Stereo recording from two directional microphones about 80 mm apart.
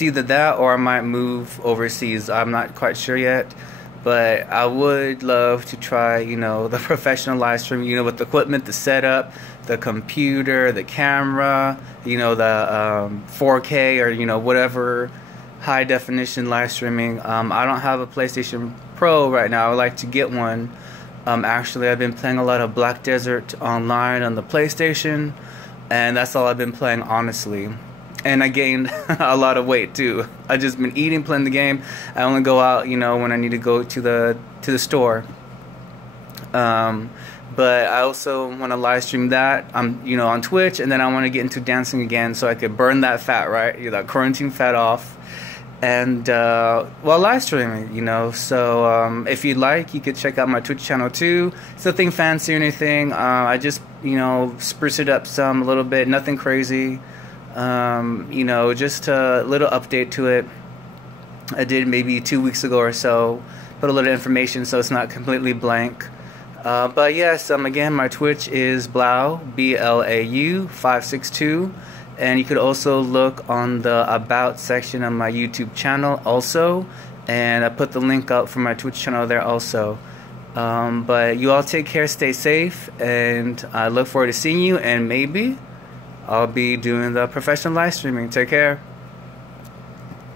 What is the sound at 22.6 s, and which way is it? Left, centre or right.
Speech, right.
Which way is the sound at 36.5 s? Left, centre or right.
Right.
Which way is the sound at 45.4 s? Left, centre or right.
Right.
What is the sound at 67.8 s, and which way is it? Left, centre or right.
Speech, right.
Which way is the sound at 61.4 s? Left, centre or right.
Right.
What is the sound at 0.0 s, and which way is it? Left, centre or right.
Speech, right.